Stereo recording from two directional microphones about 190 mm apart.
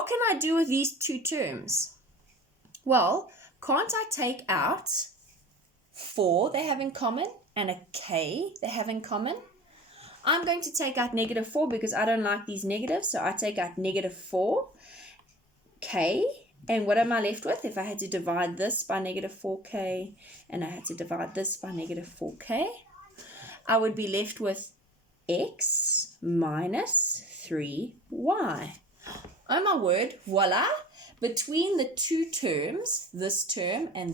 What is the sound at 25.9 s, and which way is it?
Speech, 5° right (ahead or behind).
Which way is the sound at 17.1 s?
10° right (ahead or behind).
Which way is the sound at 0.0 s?
10° right (ahead or behind).